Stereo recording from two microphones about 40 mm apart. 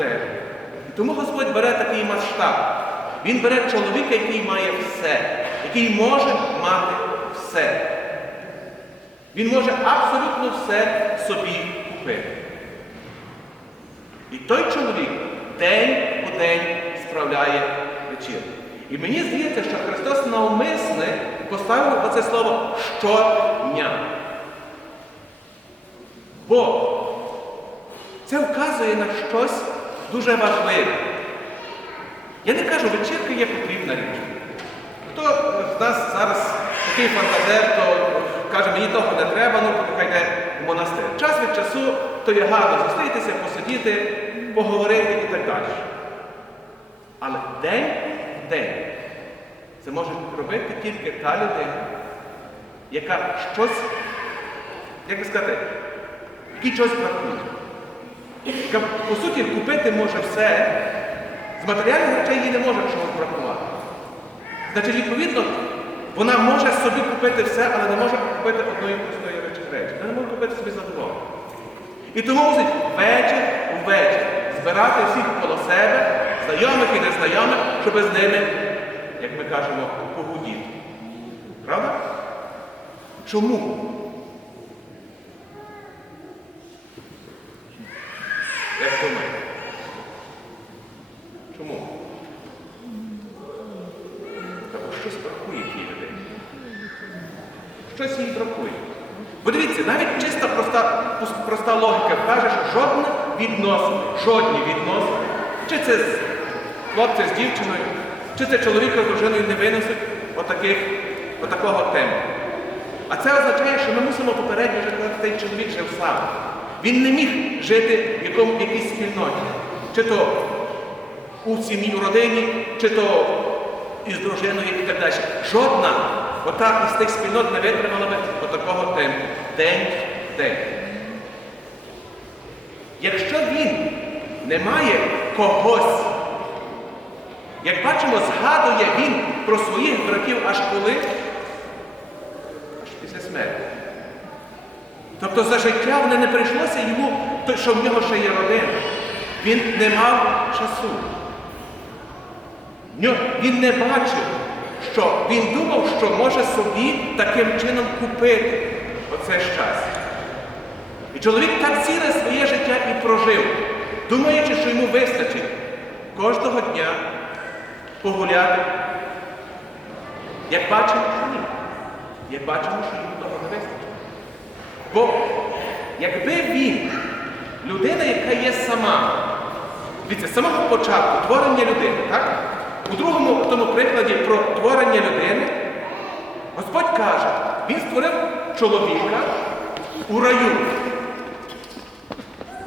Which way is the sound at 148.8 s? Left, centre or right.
Left.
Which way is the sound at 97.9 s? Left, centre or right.
Centre.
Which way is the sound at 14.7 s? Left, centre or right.
Centre.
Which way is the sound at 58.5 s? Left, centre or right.
Right.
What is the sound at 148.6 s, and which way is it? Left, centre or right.
A man's voice, left.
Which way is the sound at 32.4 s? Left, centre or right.
Centre.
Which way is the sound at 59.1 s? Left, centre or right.
Centre.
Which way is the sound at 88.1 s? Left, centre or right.
Left.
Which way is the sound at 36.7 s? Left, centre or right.
Left.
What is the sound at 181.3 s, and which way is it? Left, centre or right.
A man's voice, centre.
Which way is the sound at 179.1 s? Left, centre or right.
Centre.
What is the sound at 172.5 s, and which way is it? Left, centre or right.
A man's voice, centre.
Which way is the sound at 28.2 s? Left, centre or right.
Centre.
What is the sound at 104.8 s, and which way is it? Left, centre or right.
Opera, centre.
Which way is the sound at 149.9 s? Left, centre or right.
Centre.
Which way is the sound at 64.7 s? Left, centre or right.
Centre.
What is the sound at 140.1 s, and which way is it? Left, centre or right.
A man's voice, centre.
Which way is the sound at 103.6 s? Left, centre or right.
Centre.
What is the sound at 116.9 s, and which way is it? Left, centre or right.
A man's voice, centre.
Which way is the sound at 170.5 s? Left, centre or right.
Centre.